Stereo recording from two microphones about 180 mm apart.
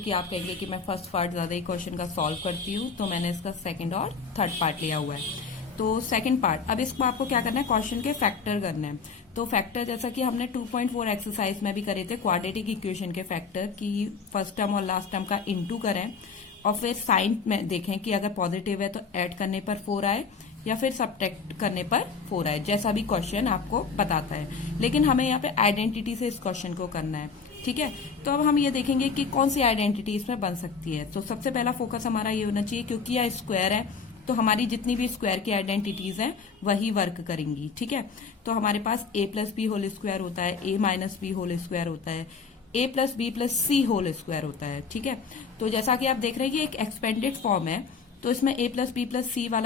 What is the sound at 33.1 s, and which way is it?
A woman's voice, 40° left (ahead or behind).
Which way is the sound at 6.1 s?
45° left (ahead or behind).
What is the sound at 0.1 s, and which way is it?
A woman's voice, 30° left (ahead or behind).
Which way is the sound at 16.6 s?
45° left (ahead or behind).